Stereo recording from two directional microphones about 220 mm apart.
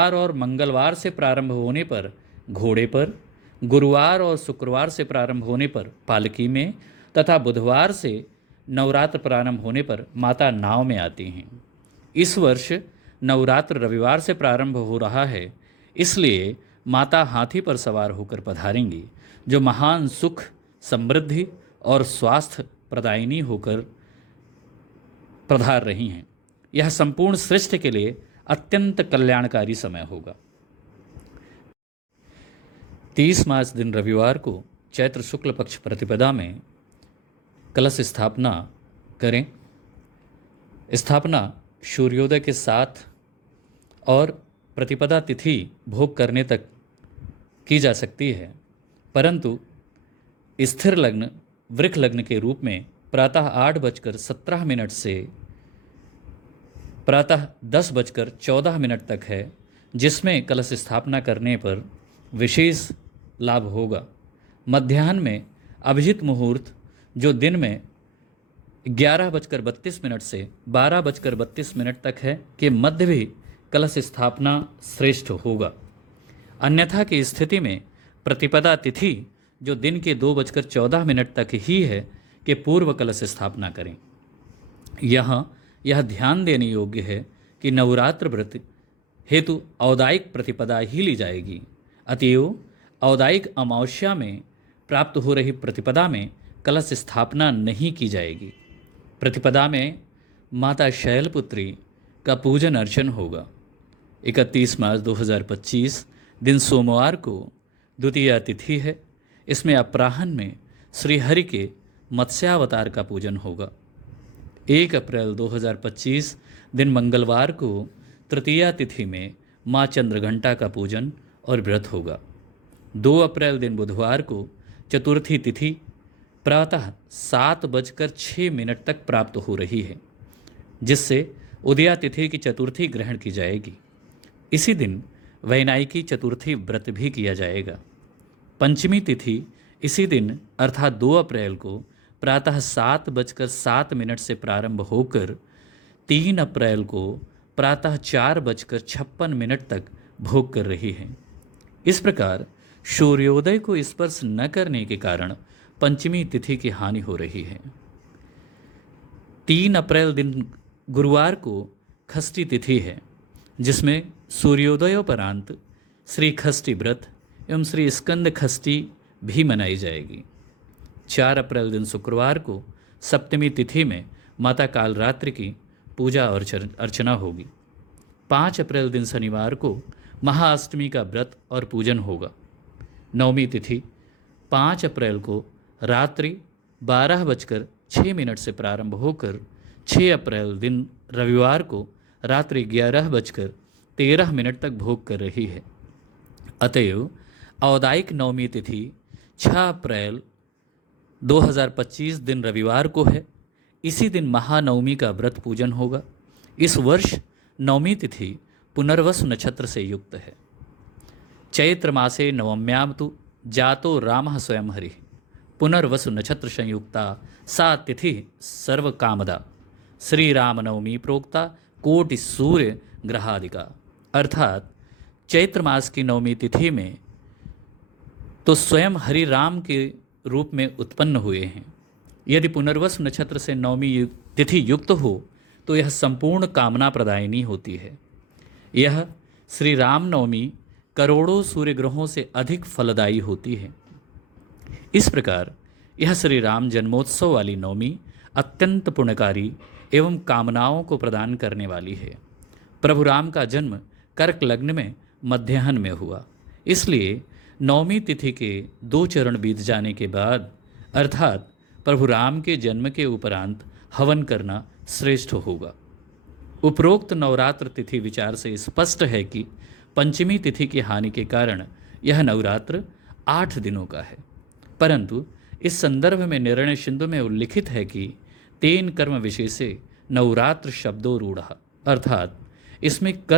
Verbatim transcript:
और मंगलवार से प्रारंभ होने पर घोड़े पर, गुरुवार और शुक्रवार से प्रारंभ होने पर पालकी में तथा बुधवार से नवरात्र प्रारंभ होने पर माता नाव में आती हैं। इस वर्ष नवरात्र रविवार से प्रारंभ हो रहा है, इसलिए माता हाथी पर सवार होकर पधारेंगी, जो महान सुख, समृद्धि और स्वास्थ्य प्रदायिनी होकर पधार रही हैं। यह संपूर्ण सृष्टि के लिए अत्यंत कल्याणकारी समय होगा। तीस मार्च दिन रविवार को चैत्र शुक्ल पक्ष प्रतिपदा में कलश स्थापना करें। स्थापना सूर्योदय के साथ और प्रतिपदा तिथि भोग करने तक की जा सकती है, परंतु स्थिर लग्न वृक्ष लग्न के रूप में प्रातः आठ बजकर सत्रह मिनट से प्रातः दस बजकर चौदह मिनट तक है, जिसमें कलश स्थापना करने पर विशेष लाभ होगा। मध्याह्न में अभिजित मुहूर्त, जो दिन में ग्यारह बजकर बत्तीस मिनट से बारह बजकर बत्तीस मिनट तक है, के मध्य भी कलश स्थापना श्रेष्ठ होगा। अन्यथा की स्थिति में प्रतिपदा तिथि, जो दिन के दो बजकर चौदह मिनट तक ही है, के पूर्व कलश स्थापना करें। यहाँ यह ध्यान देने योग्य है कि नवरात्र व्रत हेतु औदायिक प्रतिपदा ही ली जाएगी। अतएव औदायिक अमावस्या में प्राप्त हो रही प्रतिपदा में कलश स्थापना नहीं की जाएगी। प्रतिपदा में माता शैलपुत्री का पूजन अर्चन होगा। इकतीस मार्च दो हज़ार पच्चीस दिन सोमवार को द्वितीया तिथि है। इसमें अपराह्न में श्री हरि के मत्स्यावतार का पूजन होगा। एक अप्रैल दो हज़ार पच्चीस दिन मंगलवार को तृतीया तिथि में माँ चंद्रघंटा का पूजन और व्रत होगा। दो अप्रैल दिन बुधवार को चतुर्थी तिथि प्रातः सात बजकर छः मिनट तक प्राप्त हो रही है, जिससे उदया तिथि की चतुर्थी ग्रहण की जाएगी। इसी दिन वैनायिकी चतुर्थी व्रत भी किया जाएगा। पंचमी तिथि इसी दिन अर्थात दो अप्रैल को प्रातः सात बजकर सात मिनट से प्रारंभ होकर तीन अप्रैल को प्रातः चार बजकर छप्पन मिनट तक भोग कर रही है। इस प्रकार सूर्योदय को स्पर्श न करने के कारण पंचमी तिथि की हानि हो रही है। तीन अप्रैल दिन गुरुवार को खष्टी तिथि है, जिसमें सूर्योदयोपरांत श्री खष्टी व्रत एवं श्री स्कंद खष्टी भी मनाई जाएगी। चार अप्रैल दिन शुक्रवार को सप्तमी तिथि में माता कालरात्रि की पूजा और अर्चना होगी। पाँच अप्रैल दिन शनिवार को महाअष्टमी का व्रत और पूजन होगा। नवमी तिथि पाँच अप्रैल को रात्रि बारह बजकर छः मिनट से प्रारंभ होकर छः अप्रैल दिन रविवार को रात्रि ग्यारह बजकर तेरह मिनट तक भोग कर रही है। अतएव औदायिक नवमी तिथि छः अप्रैल दो हज़ार पच्चीस दिन रविवार को है। इसी दिन महानवमी का व्रत पूजन होगा। इस वर्ष नवमी तिथि पुनर्वसु नक्षत्र से युक्त है। चैत्र मासे नवम्याम तु जातो रामः स्वयं हरिः पुनर्वसु नक्षत्र संयुक्ता सा तिथि सर्व कामदा श्री राम नवमी प्रोक्ता कोटि सूर्य ग्रहादिका। अर्थात चैत्र मास की नवमी तिथि में तो स्वयं हरि राम के रूप में उत्पन्न हुए हैं। यदि पुनर्वसु नक्षत्र से नवमी तिथि युक्त हो तो यह संपूर्ण कामना प्रदायिनी होती है। यह श्री राम नवमी करोड़ों सूर्य ग्रहों से अधिक फलदायी होती है। इस प्रकार यह श्री राम जन्मोत्सव वाली नवमी अत्यंत पुण्यकारी एवं कामनाओं को प्रदान करने वाली है। प्रभु राम का जन्म कर्क लग्न में मध्याह्न में हुआ, इसलिए नवमी तिथि के दो चरण बीत जाने के बाद अर्थात प्रभु राम के जन्म के उपरांत हवन करना श्रेष्ठ होगा। उपरोक्त नवरात्र तिथि विचार से स्पष्ट है कि पंचमी तिथि की हानि के कारण यह नवरात्र आठ दिनों का है, परंतु इस संदर्भ में निर्णय सिंधु में उल्लिखित है कि तेन कर्म विशेषे नवरात्र शब्दों रूढ़, अर्थात इसमें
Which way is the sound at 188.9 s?
55° right (ahead or behind).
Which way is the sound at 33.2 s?
45° right (ahead or behind).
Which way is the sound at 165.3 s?
55° right (ahead or behind).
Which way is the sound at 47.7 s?
50° right (ahead or behind).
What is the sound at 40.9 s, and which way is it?
A man's voice, 50° right (ahead or behind).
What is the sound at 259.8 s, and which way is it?
A man's voice, 55° right (ahead or behind).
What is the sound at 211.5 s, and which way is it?
Speech, 55° right (ahead or behind).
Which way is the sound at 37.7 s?
50° right (ahead or behind).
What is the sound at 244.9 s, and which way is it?
Speech, 55° right (ahead or behind).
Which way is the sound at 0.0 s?
50° right (ahead or behind).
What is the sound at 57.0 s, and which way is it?
A man's voice, 55° right (ahead or behind).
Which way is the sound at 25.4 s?
55° right (ahead or behind).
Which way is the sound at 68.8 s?
55° right (ahead or behind).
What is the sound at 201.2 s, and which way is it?
Speech, 55° right (ahead or behind).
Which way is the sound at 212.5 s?
55° right (ahead or behind).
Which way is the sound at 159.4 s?
55° right (ahead or behind).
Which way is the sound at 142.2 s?
55° right (ahead or behind).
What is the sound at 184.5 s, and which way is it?
Speech, 55° right (ahead or behind).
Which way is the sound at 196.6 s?
55° right (ahead or behind).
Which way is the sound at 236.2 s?
55° right (ahead or behind).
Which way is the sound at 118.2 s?
55° right (ahead or behind).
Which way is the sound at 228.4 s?
55° right (ahead or behind).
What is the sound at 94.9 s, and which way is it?
A man's voice, 50° right (ahead or behind).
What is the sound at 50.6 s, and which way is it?
A man's voice, 50° right (ahead or behind).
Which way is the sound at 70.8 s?
50° right (ahead or behind).